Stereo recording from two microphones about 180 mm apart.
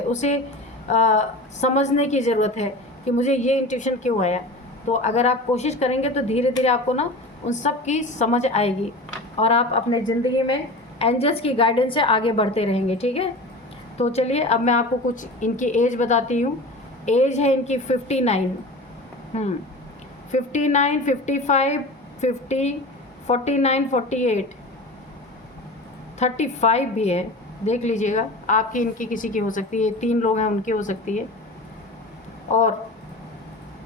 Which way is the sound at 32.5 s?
45° left (ahead or behind).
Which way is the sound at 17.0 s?
40° left (ahead or behind).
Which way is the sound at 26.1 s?
40° left (ahead or behind).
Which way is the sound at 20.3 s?
40° left (ahead or behind).